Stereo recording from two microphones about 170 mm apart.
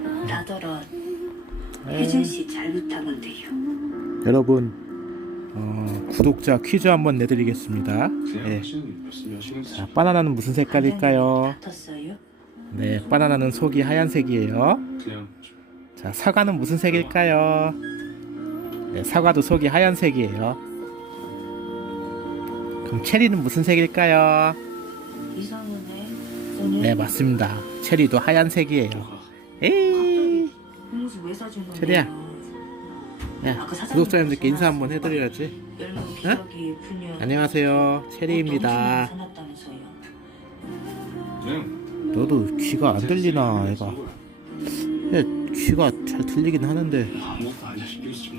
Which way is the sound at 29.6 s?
70° right (ahead or behind).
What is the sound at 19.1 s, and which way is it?
Speech, 55° right (ahead or behind).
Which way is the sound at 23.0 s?
55° right (ahead or behind).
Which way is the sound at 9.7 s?
25° right (ahead or behind).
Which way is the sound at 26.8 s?
60° right (ahead or behind).